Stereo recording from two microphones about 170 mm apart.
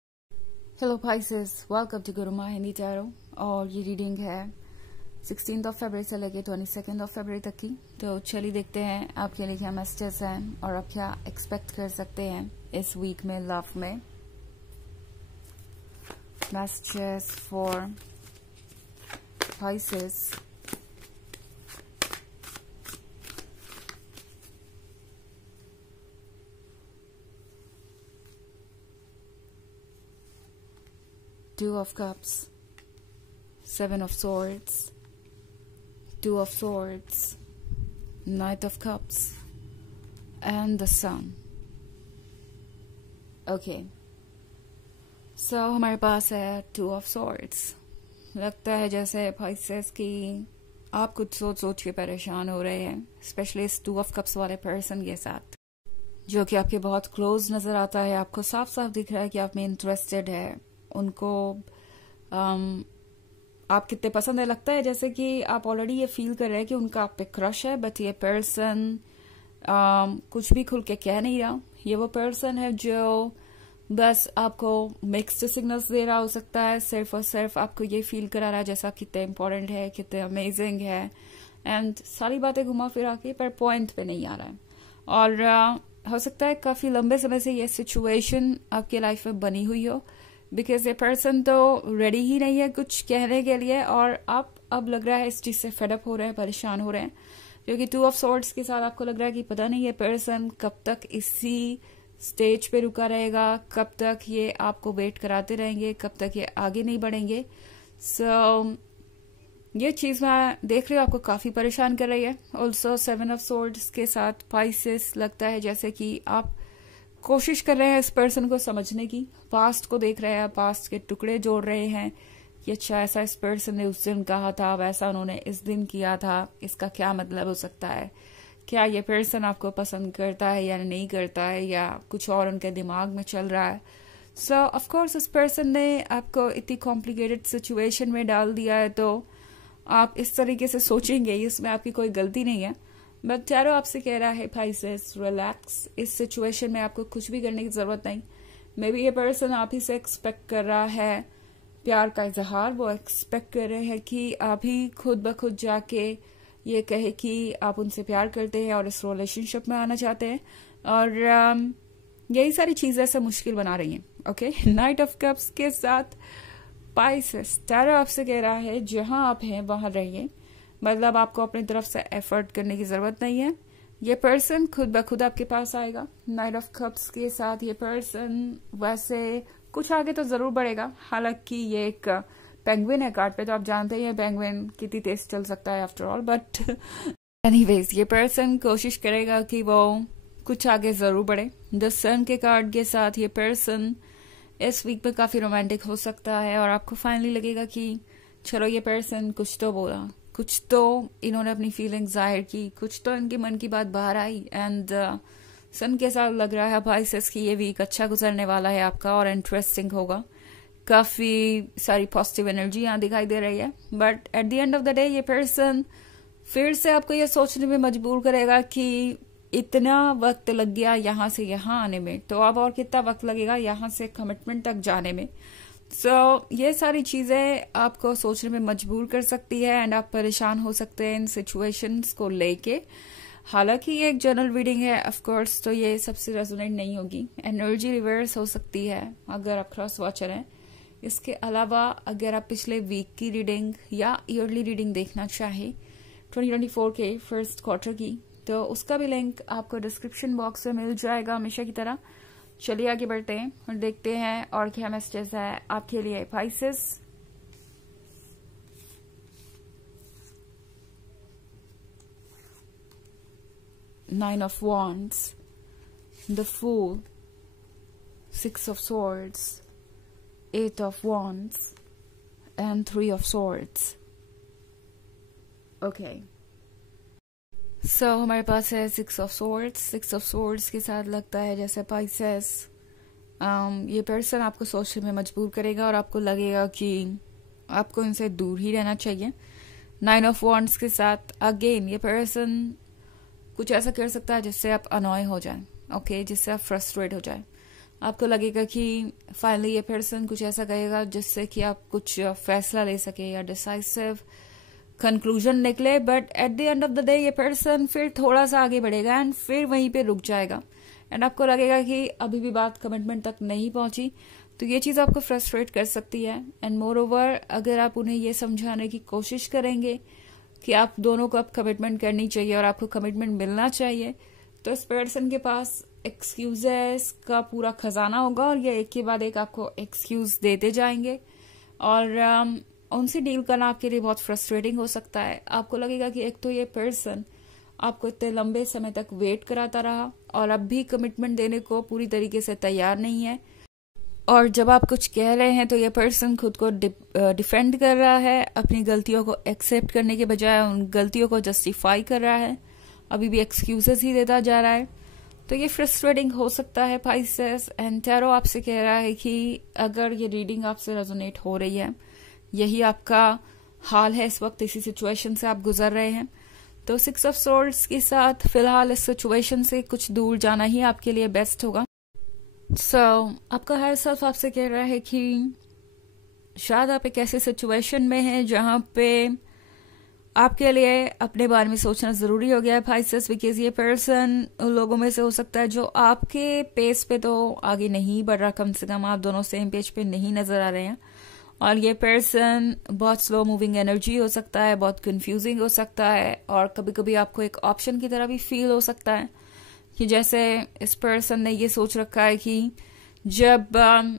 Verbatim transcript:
Hello Pisces, welcome to Guru Mahini Tarot। और ये reading है सिक्सटीन्थ ऑफ फरवरी से लेके ट्वेंटी सेकेंड ऑफ फरवरी तक की। तो चलिए देखते हैं आपके लिए क्या मैसेजेस हैं और आप क्या एक्सपेक्ट कर सकते हैं इस वीक में लव में। Messages for Pisces Two of Cups, Seven of Swords, Two of Swords, Knight of Cups, and the Sun. Okay. So हमारे पास है Two of Swords। लगता है जैसे Pisces की आप कुछ सोच सोच के परेशान हो रहे हैं, स्पेशली इस Two of Cups वाले पर्सन के साथ, जो कि आपके बहुत क्लोज नजर आता है। आपको साफ साफ दिख रहा है कि आप में इंटरेस्टेड है उनको। um, आप कितने पसंद है, लगता है जैसे कि आप ऑलरेडी ये फील कर रहे हैं कि उनका आप पे क्रश है, बट ये पर्सन um, कुछ भी खुल के कह नहीं रहा। ये वो पर्सन है जो बस आपको मिक्स्ड सिग्नल्स दे रहा हो सकता है, सिर्फ और सिर्फ आपको ये फील करा रहा है जैसा कितने इम्पोर्टेंट है, कितने अमेजिंग है, एंड सारी बातें घुमा फिरा के पर पॉइंट पे नहीं आ रहा है। और uh, हो सकता है काफी लंबे समय से ये सिचुएशन आपकी लाइफ में बनी हुई हो, बिकॉज ये पर्सन तो रेडी ही नहीं है कुछ कहने के लिए, और आप अब लग रहा है इस चीज से फेडअप हो रहे हैं, परेशान हो रहे हैं, क्योंकि टू ऑफ सॉर्ड्स के साथ आपको लग रहा है कि पता नहीं ये पर्सन कब तक इसी स्टेज पे रुका रहेगा, कब तक ये आपको वेट कराते रहेंगे, कब तक ये आगे नहीं बढ़ेंगे। सो so, ये चीज मैं देख रही हूँ आपको काफी परेशान कर रही है। ऑल्सो सेवन ऑफ सॉर्ड्स के साथ Pisces लगता है जैसे कि आप कोशिश कर रहे हैं इस पर्सन को समझने की, पास्ट को देख रहे हैं, पास्ट के टुकड़े जोड़ रहे हैं कि अच्छा ऐसा इस पर्सन ने उस दिन कहा था, वैसा उन्होंने इस दिन किया था, इसका क्या मतलब हो सकता है, क्या ये पर्सन आपको पसंद करता है या नहीं करता है, या कुछ और उनके दिमाग में चल रहा है। सो ऑफ कोर्स इस पर्सन ने आपको इतनी कॉम्प्लिकेटेड सिचुएशन में डाल दिया है, तो आप इस तरीके से सोचेंगे, इसमें आपकी कोई गलती नहीं है। बट टैरो आपसे कह रहा है Pisces रिलैक्स, इस सिचुएशन में आपको कुछ भी करने की जरूरत नहीं। मे बी ये पर्सन आप ही से एक्सपेक्ट कर रहा है प्यार का इजहार, वो एक्सपेक्ट कर रहे हैं कि आप ही खुद ब खुद जाके ये कहे कि आप उनसे प्यार करते हैं और इस रिलेशनशिप में आना चाहते हैं, और um, यही सारी चीजें ऐसा मुश्किल बना रही हैं। ओके, नाइट ऑफ कप्स के साथ Pisces टैरो आपसे कह रहा है जहां आप हैं वहां रहिए, मतलब आपको अपनी तरफ से एफर्ट करने की जरूरत नहीं है, ये पर्सन खुद ब खुद आपके पास आएगा। नाइट ऑफ कप्स के साथ ये पर्सन वैसे कुछ आगे तो जरूर बढ़ेगा, हालांकि ये एक पेंगुइन है कार्ड पे, तो आप जानते हैं पेंगुइन कितनी तेज चल सकता है आफ्टर ऑल, बट एनीवेज ये पर्सन कोशिश करेगा कि वो कुछ आगे जरूर बढ़े। द सन के कार्ड के साथ ये पर्सन इस वीक में काफी रोमांटिक हो सकता है, और आपको फाइनली लगेगा कि चलो ये पर्सन कुछ तो बोला, कुछ तो इन्होंने अपनी फीलिंग्स जाहिर की, कुछ तो इनके मन की बात बाहर आई, एंड सन के साथ लग रहा है पाइसेस की ये वीक अच्छा गुजरने वाला है आपका और इंटरेस्टिंग होगा। काफी सारी पॉजिटिव एनर्जी यहाँ दिखाई दे रही है, but at the end of the day ये पर्सन फिर से आपको ये सोचने में मजबूर करेगा कि इतना वक्त लग गया यहाँ से यहाँ आने में, तो अब और कितना वक्त लगेगा यहाँ से कमिटमेंट तक जाने में। सो so, ये सारी चीजें आपको सोचने में मजबूर कर सकती है एंड आप परेशान हो सकते हैं इन सिचुएशंस को लेके। हालांकि ये एक जनरल रीडिंग है ऑफ कोर्स, तो ये सबसे रेजोनेट नहीं होगी। एनर्जी रिवर्स हो सकती है अगर आप क्रॉस वॉचर हैं। इसके अलावा अगर आप पिछले वीक की रीडिंग या ईयरली रीडिंग देखना चाहें ट्वेंटी ट्वेंटी फोर के फर्स्ट क्वार्टर की, तो उसका भी लिंक आपको डिस्क्रिप्शन बॉक्स में मिल जाएगा हमेशा की तरह। चलिए आगे बढ़ते हैं और देखते हैं और क्या मैसेजेस है आपके लिए Pisces. Nine of wands, the fool, six of swords, eight of wands and three of swords. Okay, so so, हमारे पास है six of swords. Six of swords के साथ लगता है जैसे पाइसेस um, ये पर्सन आपको सोचने में मजबूर करेगा और आपको लगेगा कि आपको इनसे दूर ही रहना चाहिए। नाइन ऑफ वॉन्ड्स के साथ अगेन ये पर्सन कुछ ऐसा कर सकता है जिससे आप अनॉय हो जाए, ओके okay? जिससे आप फ्रस्ट्रेट हो जाए। आपको लगेगा कि फाइनली ये पर्सन कुछ ऐसा कहेगा जिससे कि आप कुछ फैसला ले सके या डिसाइसिव कंक्लूजन निकले, but at the end of the day ये पर्सन फिर थोड़ा सा आगे बढ़ेगा एंड फिर वहीं पे रुक जाएगा एंड आपको लगेगा कि अभी भी बात कमिटमेंट तक नहीं पहुंची। तो ये चीज आपको फ्रस्ट्रेट कर सकती है एंड मोर ओवर अगर आप उन्हें ये समझाने की कोशिश करेंगे कि आप दोनों को अब कमिटमेंट करनी चाहिए और आपको कमिटमेंट मिलना चाहिए, तो इस पर्सन के पास एक्सक्यूजेस का पूरा खजाना होगा और ये एक के बाद एक आपको एक्सक्यूज देते जाएंगे और um, उनसे डील करना आपके लिए बहुत फ्रस्ट्रेटिंग हो सकता है। आपको लगेगा कि एक तो ये पर्सन आपको इतने लंबे समय तक वेट कराता रहा और अब भी कमिटमेंट देने को पूरी तरीके से तैयार नहीं है, और जब आप कुछ कह रहे हैं तो ये पर्सन खुद को डिफेंड कर रहा है, अपनी गलतियों को एक्सेप्ट करने के बजाय उन गलतियों को जस्टिफाई कर रहा है, अभी भी एक्सक्यूजेस ही देता जा रहा है। तो ये फ्रस्ट्रेटिंग हो सकता है पाइसेस। एंड टैरो आपसे कह रहा है कि अगर ये रीडिंग आपसे रेजोनेट हो रही है, यही आपका हाल है इस वक्त, इसी सिचुएशन से आप गुजर रहे हैं, तो सिक्स ऑफ सोर्ड्स के साथ फिलहाल इस सिचुएशन से कुछ दूर जाना ही आपके लिए बेस्ट होगा। सो so, आपका हायर सेल्फ आपसे कह रहा है कि शायद आप एक ऐसे सिचुएशन में हैं जहां पे आपके लिए अपने बारे में सोचना जरूरी हो गया है पाइसेस, बिकॉज ये पर्सन उन लोगों में से हो सकता है जो आपके पेस पे तो आगे नहीं बढ़ रहा, कम से कम आप दोनों सेम पेज पे नहीं नजर आ रहे हैं, और ये पर्सन बहुत स्लो मूविंग एनर्जी हो सकता है, बहुत कंफ्यूजिंग हो सकता है, और कभी कभी आपको एक ऑप्शन की तरह भी फील हो सकता है कि जैसे इस पर्सन ने ये सोच रखा है कि जब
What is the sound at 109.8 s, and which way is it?
Speech, 45° left (ahead or behind).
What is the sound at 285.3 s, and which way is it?
A woman's voice, 55° left (ahead or behind).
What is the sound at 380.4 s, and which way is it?
Speech, 60° left (ahead or behind).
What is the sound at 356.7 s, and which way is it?
A woman's voice, 45° left (ahead or behind).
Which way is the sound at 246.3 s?
35° left (ahead or behind).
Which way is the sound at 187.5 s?
50° left (ahead or behind).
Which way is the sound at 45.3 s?
35° left (ahead or behind).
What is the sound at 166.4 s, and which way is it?
A woman's voice, 50° left (ahead or behind).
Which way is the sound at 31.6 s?
25° left (ahead or behind).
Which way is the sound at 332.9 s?
45° left (ahead or behind).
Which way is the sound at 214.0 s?
60° left (ahead or behind).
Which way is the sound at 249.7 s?
15° left (ahead or behind).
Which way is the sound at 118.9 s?
35° left (ahead or behind).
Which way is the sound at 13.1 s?
20° left (ahead or behind).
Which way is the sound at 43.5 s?
30° left (ahead or behind).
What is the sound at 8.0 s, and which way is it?
A woman's voice, 40° left (ahead or behind).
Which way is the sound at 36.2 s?
50° left (ahead or behind).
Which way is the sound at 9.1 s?
20° left (ahead or behind).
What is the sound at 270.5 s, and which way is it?
A woman's voice, centre (ahead or behind).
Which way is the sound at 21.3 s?
5° right (ahead or behind).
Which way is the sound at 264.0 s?
35° left (ahead or behind).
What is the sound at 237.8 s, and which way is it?
A woman's voice, 65° left (ahead or behind).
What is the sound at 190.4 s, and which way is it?
A woman's voice, 65° left (ahead or behind).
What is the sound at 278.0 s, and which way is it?
Speech, 65° left (ahead or behind).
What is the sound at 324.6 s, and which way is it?
A woman's voice, 40° left (ahead or behind).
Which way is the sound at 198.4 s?
60° left (ahead or behind).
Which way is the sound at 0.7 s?
20° left (ahead or behind).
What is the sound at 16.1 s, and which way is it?
Chopping, 10° right (ahead or behind).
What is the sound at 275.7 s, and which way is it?
A woman's voice, 20° left (ahead or behind).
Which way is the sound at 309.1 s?
70° left (ahead or behind).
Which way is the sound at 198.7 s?
40° left (ahead or behind).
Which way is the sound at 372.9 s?
60° left (ahead or behind).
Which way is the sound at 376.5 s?
65° left (ahead or behind).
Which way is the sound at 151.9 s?
30° left (ahead or behind).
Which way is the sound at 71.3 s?
45° left (ahead or behind).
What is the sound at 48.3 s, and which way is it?
Speech, 45° left (ahead or behind).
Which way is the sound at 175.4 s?
35° left (ahead or behind).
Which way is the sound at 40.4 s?
45° left (ahead or behind).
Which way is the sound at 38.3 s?
45° left (ahead or behind).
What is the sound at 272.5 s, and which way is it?
A woman's voice, 30° left (ahead or behind).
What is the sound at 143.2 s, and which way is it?
A woman's voice, 55° left (ahead or behind).